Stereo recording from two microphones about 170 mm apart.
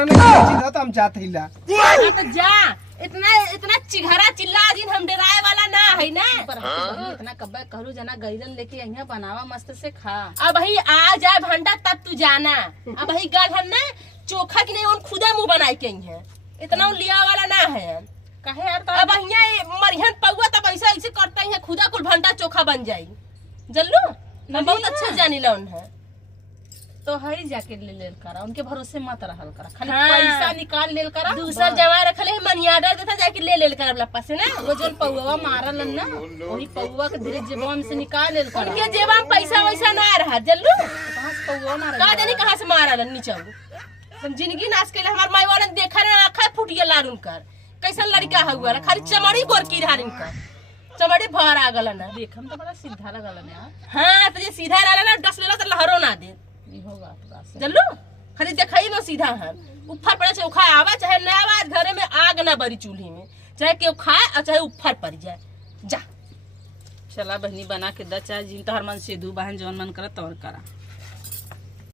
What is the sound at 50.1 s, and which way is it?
Speech, centre (ahead or behind).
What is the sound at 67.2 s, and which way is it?
Speech, 5° left (ahead or behind).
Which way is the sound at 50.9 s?
15° right (ahead or behind).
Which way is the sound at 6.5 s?
Centre (ahead or behind).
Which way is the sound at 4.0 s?
15° right (ahead or behind).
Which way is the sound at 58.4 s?
15° right (ahead or behind).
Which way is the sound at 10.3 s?
15° right (ahead or behind).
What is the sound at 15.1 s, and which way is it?
A woman's voice, 15° right (ahead or behind).